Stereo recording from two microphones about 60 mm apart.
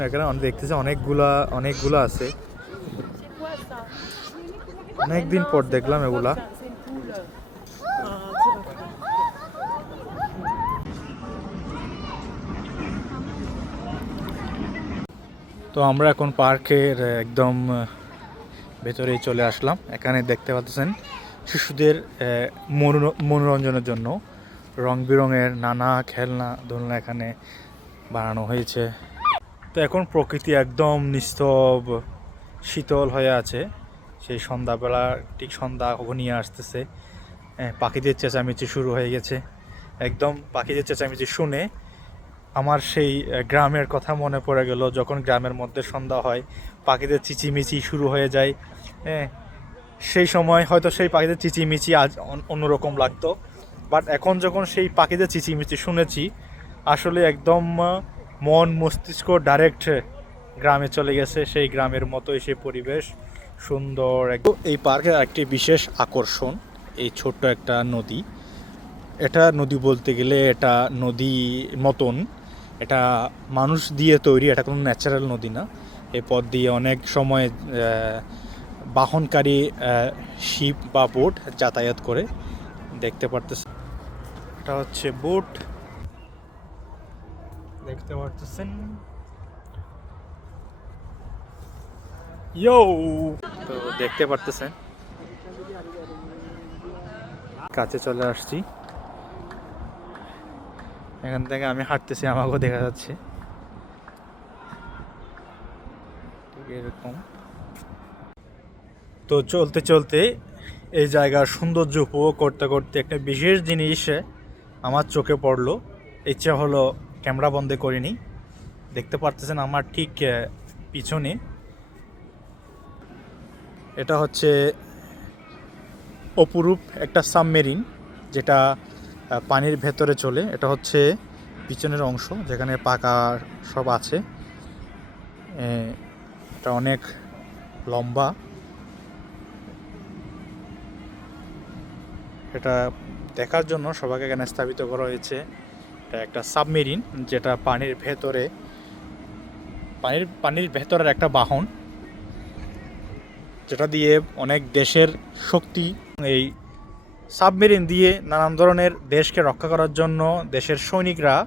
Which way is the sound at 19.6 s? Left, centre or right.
Right.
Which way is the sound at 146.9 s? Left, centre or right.
Right.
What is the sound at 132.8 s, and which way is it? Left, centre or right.
Speech, right.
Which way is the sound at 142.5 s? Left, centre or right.
Right.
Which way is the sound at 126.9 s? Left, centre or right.
Right.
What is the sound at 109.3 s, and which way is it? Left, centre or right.
A man's voice, right.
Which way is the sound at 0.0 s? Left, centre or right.
Right.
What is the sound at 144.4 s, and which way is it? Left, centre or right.
Speech, right.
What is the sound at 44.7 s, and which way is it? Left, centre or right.
Speech, right.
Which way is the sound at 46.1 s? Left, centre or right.
Right.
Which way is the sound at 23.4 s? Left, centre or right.
Right.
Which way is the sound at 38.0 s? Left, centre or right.
Right.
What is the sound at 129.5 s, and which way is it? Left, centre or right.
Speech, right.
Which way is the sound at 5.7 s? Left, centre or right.
Right.